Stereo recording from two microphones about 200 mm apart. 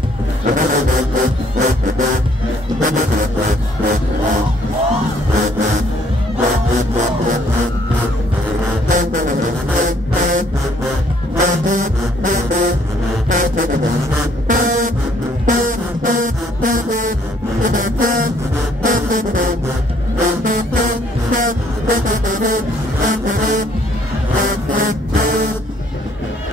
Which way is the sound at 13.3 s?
40° right (ahead or behind).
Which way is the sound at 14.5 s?
40° right (ahead or behind).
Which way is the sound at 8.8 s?
40° right (ahead or behind).